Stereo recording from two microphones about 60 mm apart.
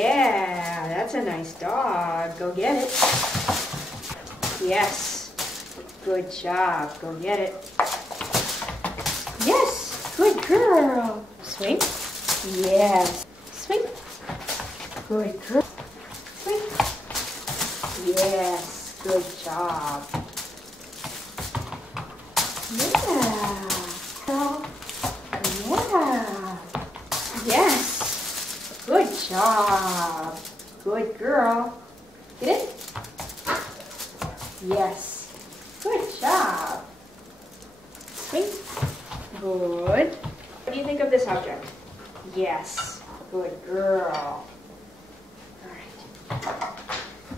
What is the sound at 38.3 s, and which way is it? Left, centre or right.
Speech, centre.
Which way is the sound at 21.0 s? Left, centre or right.
Centre.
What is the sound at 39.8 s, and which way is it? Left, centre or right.
Speech, centre.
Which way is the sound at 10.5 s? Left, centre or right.
Centre.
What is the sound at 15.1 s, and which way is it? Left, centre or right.
Speech, centre.